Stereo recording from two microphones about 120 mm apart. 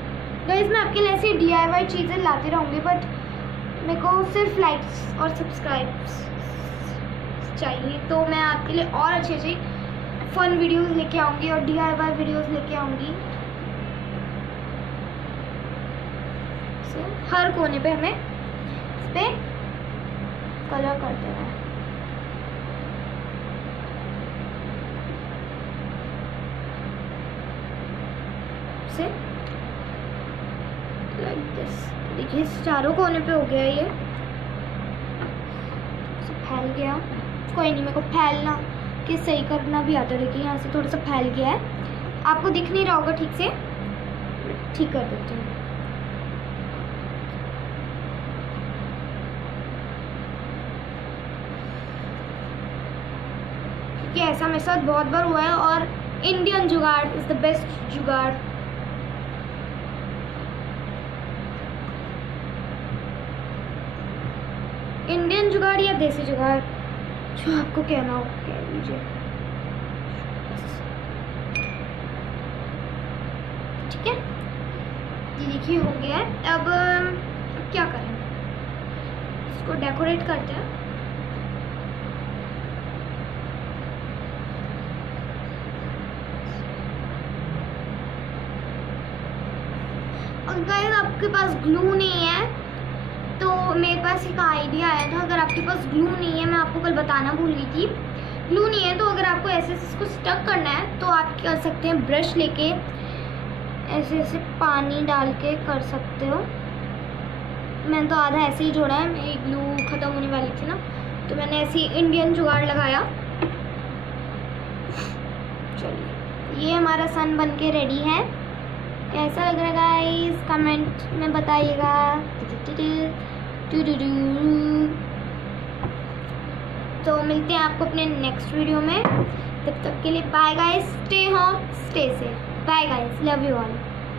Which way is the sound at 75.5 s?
Centre (ahead or behind).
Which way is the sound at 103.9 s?
Centre (ahead or behind).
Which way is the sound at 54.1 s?
Centre (ahead or behind).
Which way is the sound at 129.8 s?
5° left (ahead or behind).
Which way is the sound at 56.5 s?
5° left (ahead or behind).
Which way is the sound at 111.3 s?
5° left (ahead or behind).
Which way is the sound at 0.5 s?
5° left (ahead or behind).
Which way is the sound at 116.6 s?
Centre (ahead or behind).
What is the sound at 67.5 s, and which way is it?
Speech, centre (ahead or behind).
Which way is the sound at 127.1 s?
5° left (ahead or behind).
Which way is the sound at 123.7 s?
Centre (ahead or behind).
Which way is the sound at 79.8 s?
5° right (ahead or behind).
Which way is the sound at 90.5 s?
Centre (ahead or behind).